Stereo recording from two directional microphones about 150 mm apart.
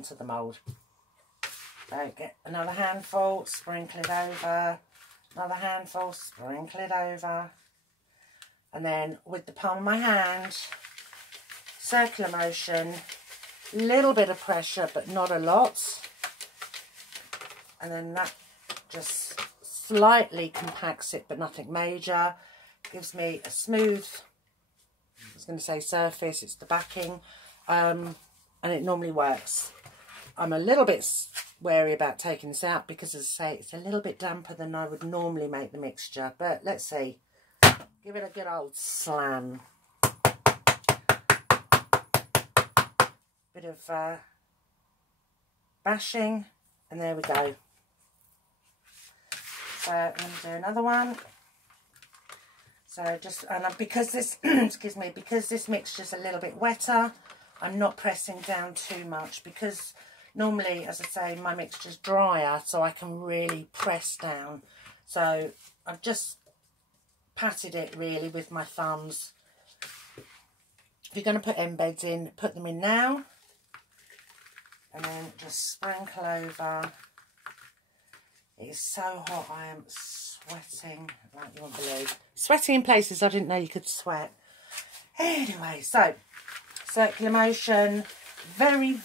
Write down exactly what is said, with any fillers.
to the mould. So get another handful, sprinkle it over, another handful, sprinkle it over, and then with the palm of my hand, circular motion, little bit of pressure but not a lot, and then that just slightly compacts it but nothing major, gives me a smooth, I was going to say surface, it's the backing, um, and it normally works. I'm a little bit wary about taking this out because, as I say, it's a little bit damper than I would normally make the mixture, but let's see. Give it a good old slam. Bit of uh, bashing, and there we go. So I'm going to do another one. So just, and because this, excuse me, because this mixture's a little bit wetter, I'm not pressing down too much, because normally, as I say, my mixture's drier, so I can really press down. So I've just patted it really with my thumbs. If you're going to put embeds in, put them in now. And then just sprinkle over. It is so hot, I am sweating like you won't believe. Sweating in places I didn't know you could sweat. Anyway, so circular motion, very,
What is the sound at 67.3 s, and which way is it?
Speech, 30° right (ahead or behind).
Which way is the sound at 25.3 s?
30° right (ahead or behind).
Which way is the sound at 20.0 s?
25° right (ahead or behind).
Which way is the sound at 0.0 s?
25° right (ahead or behind).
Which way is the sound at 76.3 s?
30° right (ahead or behind).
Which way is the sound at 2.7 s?
30° right (ahead or behind).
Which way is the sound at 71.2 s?
30° right (ahead or behind).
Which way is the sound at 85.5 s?
25° right (ahead or behind).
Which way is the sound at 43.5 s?
15° right (ahead or behind).